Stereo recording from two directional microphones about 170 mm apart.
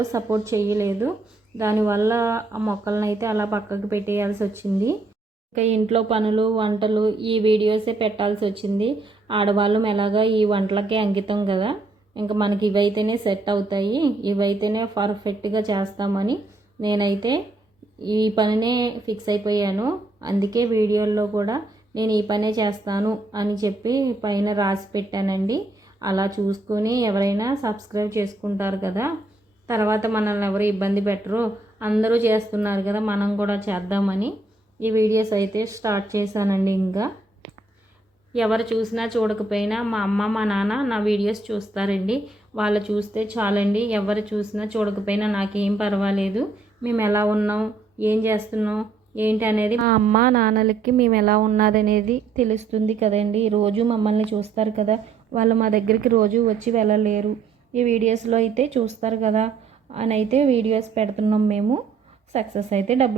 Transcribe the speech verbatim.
Support చేయలేదు. దానివల్ల ఆ మొక్కలను అయితే అలా పక్కకు పెట్టేయాల్సి వచ్చింది. ఇంకా ఇంట్లో పనులు, వంటలు ఈ వీడియోసే పెట్టాల్సి వచ్చింది. ఆడవాళ్ళం ఎలాగా ఈ వంటలకే అంకితం కదా, ఇంకా మనకి ఇవైతేనే సెట్ అవుతాయి, ఇవైతేనే పర్ఫెక్ట్గా చేస్తామని నేనైతే ఈ పనినే ఫిక్స్ అయిపోయాను. అందుకే వీడియోల్లో కూడా నేను ఈ పనే చేస్తాను అని చెప్పి పైన రాసి పెట్టానండి. అలా చూసుకొని ఎవరైనా సబ్స్క్రైబ్ చేసుకుంటారు కదా, తర్వాత మనల్ని ఎవరు ఇబ్బంది పెట్టరు, అందరూ చేస్తున్నారు కదా మనం కూడా చేద్దామని ఈ వీడియోస్ అయితే స్టార్ట్ చేశానండి. ఇంకా ఎవరు చూసినా చూడకపోయినా మా అమ్మ మా నాన్న నా వీడియోస్ చూస్తారండి. వాళ్ళు చూస్తే చాలండి. ఎవరు చూసినా చూడకపోయినా నాకేం పర్వాలేదు. మేము ఎలా ఉన్నాం, ఏం చేస్తున్నాం ఏంటి అనేది మా అమ్మ నాన్నలకి మేము ఎలా ఉన్నదనేది తెలుస్తుంది కదండి. రోజు మమ్మల్ని చూస్తారు కదా, వాళ్ళు మా దగ్గరికి రోజు వచ్చి వెళ్ళలేరు. ఈ వీడియోస్లో అయితే చూస్తారు కదా అని అయితే వీడియోస్ పెడుతున్నాం. మేము సక్సెస్ అయితే డబ్బులు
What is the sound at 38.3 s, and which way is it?
A woman's voice, 5° right (ahead or behind).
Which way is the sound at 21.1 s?
20° right (ahead or behind).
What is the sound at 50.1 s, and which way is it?
A woman's voice, 60° right (ahead or behind).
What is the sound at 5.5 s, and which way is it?
Speech, 40° right (ahead or behind).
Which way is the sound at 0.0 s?
20° right (ahead or behind).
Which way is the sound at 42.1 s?
5° right (ahead or behind).